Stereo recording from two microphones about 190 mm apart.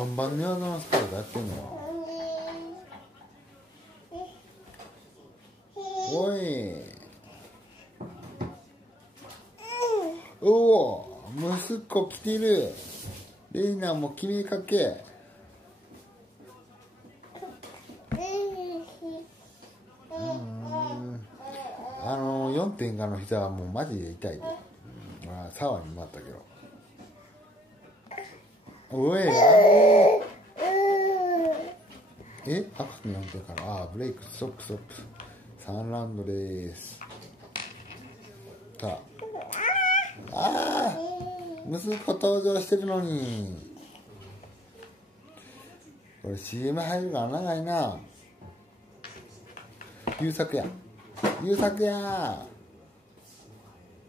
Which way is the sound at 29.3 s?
45° left (ahead or behind).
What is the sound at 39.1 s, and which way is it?
Babbling, 40° left (ahead or behind).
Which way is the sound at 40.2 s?
10° left (ahead or behind).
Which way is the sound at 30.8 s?
40° left (ahead or behind).